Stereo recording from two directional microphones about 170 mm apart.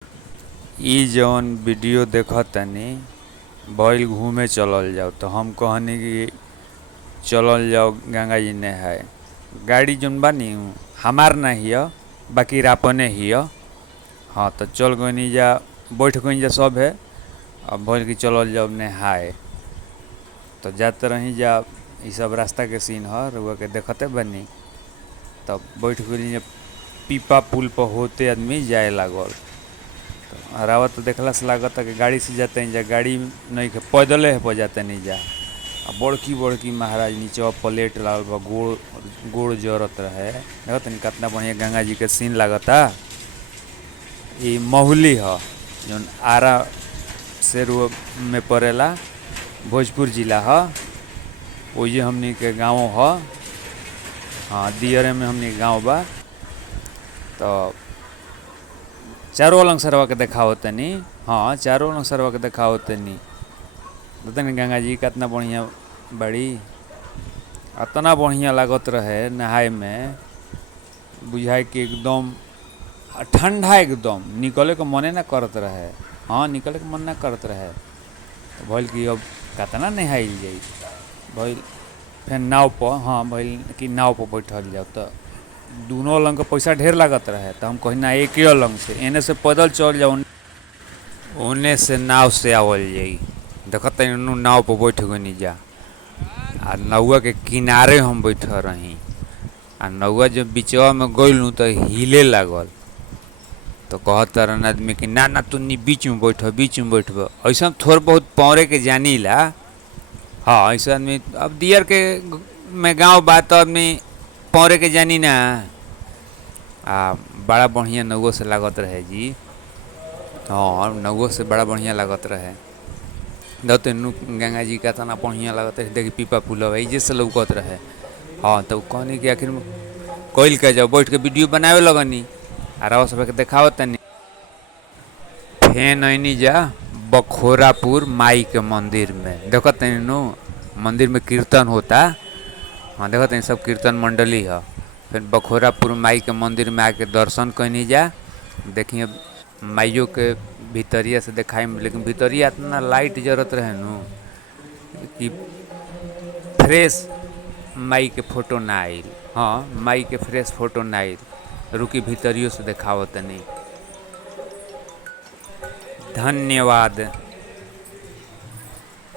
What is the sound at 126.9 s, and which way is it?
Speech, 50° right (ahead or behind).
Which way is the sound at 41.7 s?
55° right (ahead or behind).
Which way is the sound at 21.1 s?
45° right (ahead or behind).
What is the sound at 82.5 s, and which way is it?
Speech, 45° right (ahead or behind).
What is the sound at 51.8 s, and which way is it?
Speech, 45° right (ahead or behind).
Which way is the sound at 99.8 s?
50° right (ahead or behind).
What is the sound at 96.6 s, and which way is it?
Speech, 55° right (ahead or behind).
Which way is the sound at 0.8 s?
55° right (ahead or behind).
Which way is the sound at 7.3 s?
55° right (ahead or behind).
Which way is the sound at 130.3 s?
55° right (ahead or behind).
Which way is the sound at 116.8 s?
55° right (ahead or behind).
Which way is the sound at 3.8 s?
55° right (ahead or behind).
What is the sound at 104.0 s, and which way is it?
Speech, 55° right (ahead or behind).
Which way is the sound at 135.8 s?
50° right (ahead or behind).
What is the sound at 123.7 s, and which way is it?
Speech, 60° right (ahead or behind).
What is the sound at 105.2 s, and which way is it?
Speech, 65° right (ahead or behind).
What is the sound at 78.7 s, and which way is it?
Speech, 40° right (ahead or behind).